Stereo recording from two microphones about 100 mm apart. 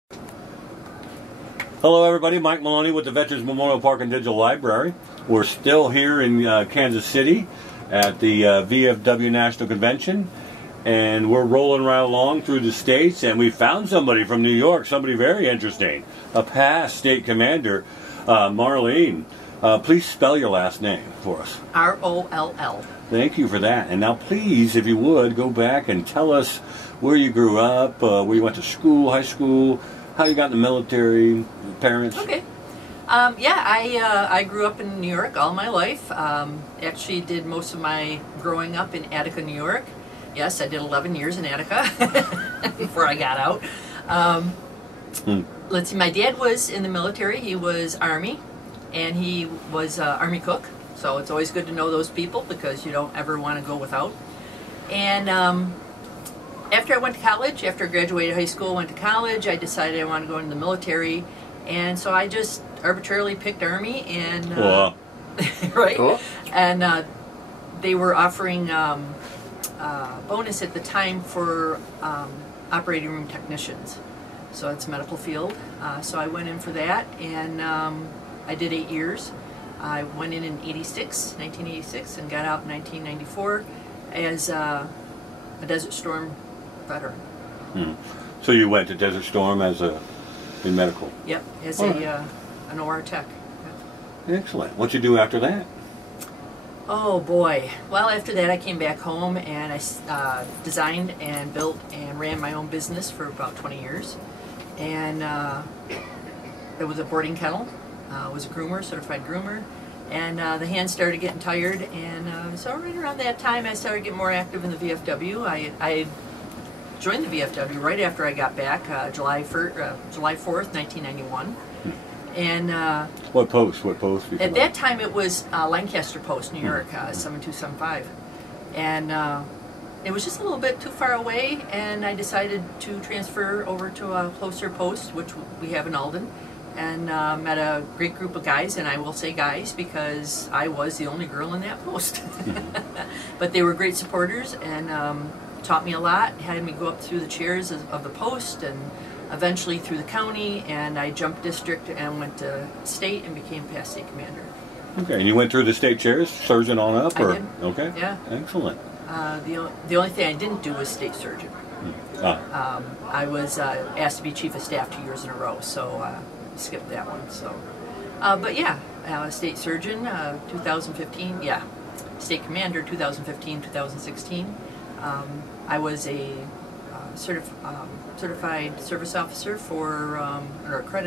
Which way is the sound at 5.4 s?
65° right (ahead or behind).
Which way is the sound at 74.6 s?
5° left (ahead or behind).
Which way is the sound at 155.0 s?
50° right (ahead or behind).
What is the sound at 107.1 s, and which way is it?
A woman's voice, 5° left (ahead or behind).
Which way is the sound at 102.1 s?
5° left (ahead or behind).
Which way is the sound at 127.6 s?
5° left (ahead or behind).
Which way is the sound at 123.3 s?
50° right (ahead or behind).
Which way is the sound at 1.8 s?
50° right (ahead or behind).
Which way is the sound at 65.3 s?
Centre (ahead or behind).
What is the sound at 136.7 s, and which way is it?
Speech, 5° left (ahead or behind).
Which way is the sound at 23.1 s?
40° right (ahead or behind).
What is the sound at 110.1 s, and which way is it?
A woman's voice, 5° left (ahead or behind).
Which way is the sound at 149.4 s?
Centre (ahead or behind).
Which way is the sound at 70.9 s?
5° left (ahead or behind).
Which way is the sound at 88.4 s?
40° right (ahead or behind).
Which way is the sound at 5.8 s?
40° right (ahead or behind).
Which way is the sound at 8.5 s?
45° right (ahead or behind).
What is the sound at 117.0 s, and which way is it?
Speech, centre (ahead or behind).